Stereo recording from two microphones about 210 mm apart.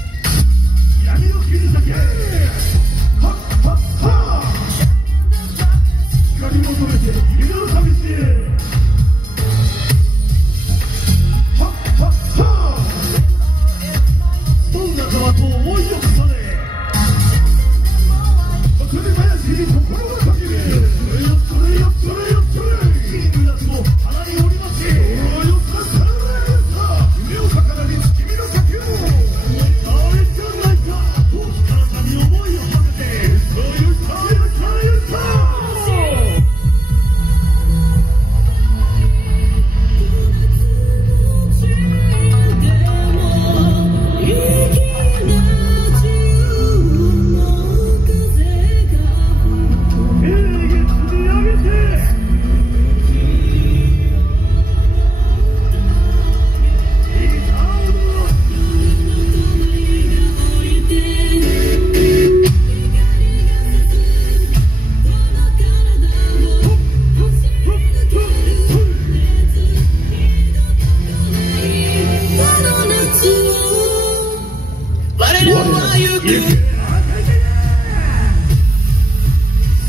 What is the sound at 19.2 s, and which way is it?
Music, 45° right (ahead or behind).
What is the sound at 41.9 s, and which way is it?
Music, 45° right (ahead or behind).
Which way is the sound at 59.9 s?
40° right (ahead or behind).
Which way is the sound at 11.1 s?
45° right (ahead or behind).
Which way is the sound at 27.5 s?
45° right (ahead or behind).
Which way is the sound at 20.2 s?
45° right (ahead or behind).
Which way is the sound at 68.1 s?
40° right (ahead or behind).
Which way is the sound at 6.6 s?
40° right (ahead or behind).